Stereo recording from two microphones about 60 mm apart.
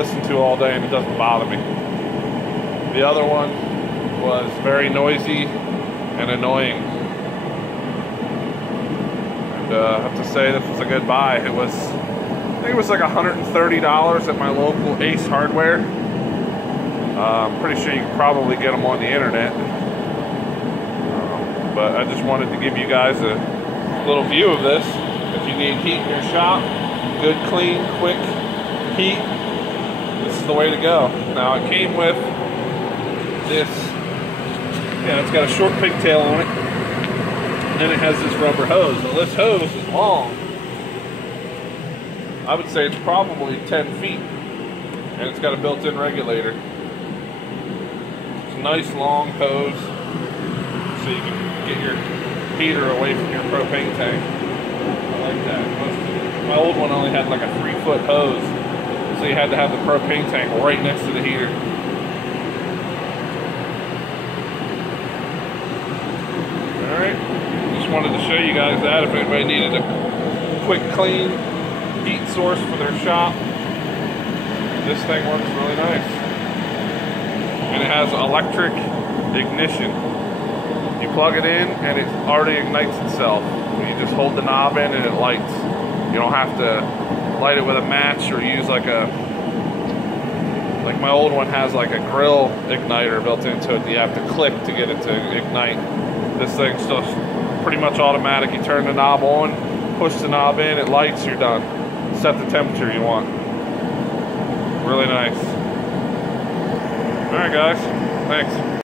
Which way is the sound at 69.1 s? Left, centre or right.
Centre.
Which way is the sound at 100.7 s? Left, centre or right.
Left.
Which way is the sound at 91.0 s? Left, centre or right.
Left.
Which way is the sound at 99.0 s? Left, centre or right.
Left.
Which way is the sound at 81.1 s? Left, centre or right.
Left.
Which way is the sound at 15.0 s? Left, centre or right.
Centre.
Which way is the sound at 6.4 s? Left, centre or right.
Centre.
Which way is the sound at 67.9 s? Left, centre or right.
Centre.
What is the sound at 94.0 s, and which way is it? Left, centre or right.
Speech, left.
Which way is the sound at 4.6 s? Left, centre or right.
Left.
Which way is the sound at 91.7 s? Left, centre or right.
Left.